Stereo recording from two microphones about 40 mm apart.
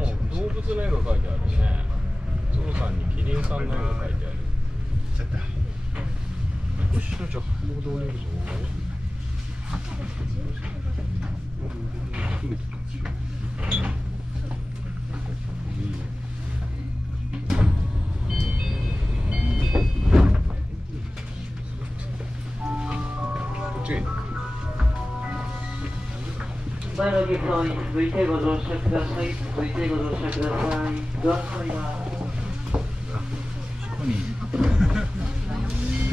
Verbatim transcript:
動物の絵が描いてあるね。ゾウさんにキリンさんの絵が描いてある。ちゃった。よし、じゃあ歩道にいるぞ。前の劇場に続いてご乗車ください。続いてご乗車ください。ドア閉まります。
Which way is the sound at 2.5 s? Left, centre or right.
Right.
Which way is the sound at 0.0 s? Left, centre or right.
Right.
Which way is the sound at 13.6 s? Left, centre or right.
Right.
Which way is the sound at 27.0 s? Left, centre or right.
Right.